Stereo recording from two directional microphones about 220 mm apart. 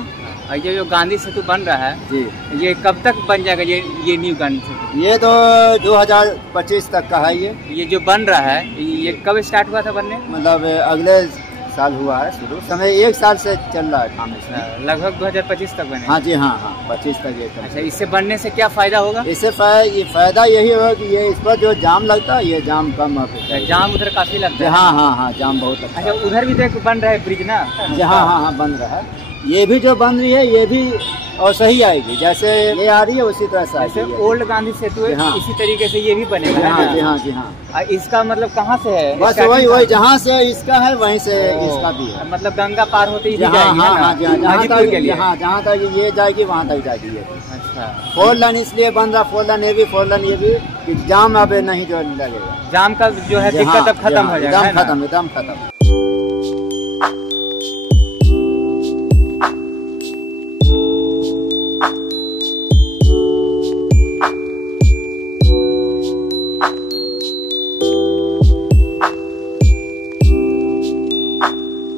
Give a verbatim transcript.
ये जो गांधी सेतु बन रहा है जी, ये कब तक बन जाएगा? ये ये न्यू गांधी सेतु ये तो दो हज़ार पच्चीस तक का है। ये ये जो बन रहा है ये कब स्टार्ट हुआ था बनने? मतलब अगले साल हुआ है शुरू, समय एक साल से चल रहा है काम इसमें। लगभग दो हज़ार पच्चीस तक बने? हाँ जी, हाँ हाँ पच्चीस तक ये। अच्छा, इससे बनने से क्या फायदा होगा? इससे ये फायदा यही होगा कि ये इस पर जो जाम लगता है ये जाम कम होता है। जाम उधर काफी लगता है? हाँ हाँ हाँ जाम बहुत लगता है। अच्छा, उधर भी देख बन रहा है ब्रिज ना? हाँ हाँ हाँ बन रहा है। ये भी जो बन रही है ये भी और सही आएगी, जैसे ये आ रही है उसी तरह से। जैसे ओल्ड गांधी सेतु है हाँ। इसी तरीके से ये भी बनेगा। हाँ जी हाँ जी हाँ। इसका मतलब कहाँ से है? बस वही वही जहाँ से इसका है वहीं से इसका भी है। मतलब गंगा पार होते ही जाएगी? हाँ हाँ जहाँ तक हाँ जहाँ तक ये जाएगी वहाँ तक जाएगी ये। अच्छा, फोर लाइन इसलिए बन रहा, फोर लाइन ये भी फोर लाइन ये भी कि जाम अब नहीं जो लगेगा। जाम का जो है दिक्कत अब खत्म हो जाएगा, एकदम खत्म एकदम खत्म।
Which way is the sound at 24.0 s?
5° right (ahead or behind).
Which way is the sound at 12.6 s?
15° left (ahead or behind).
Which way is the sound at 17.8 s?
5° right (ahead or behind).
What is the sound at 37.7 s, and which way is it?
Speech, 5° right (ahead or behind).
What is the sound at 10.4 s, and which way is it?
Speech, 25° left (ahead or behind).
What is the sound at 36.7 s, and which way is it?
Speech, 15° left (ahead or behind).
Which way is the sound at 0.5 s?
5° right (ahead or behind).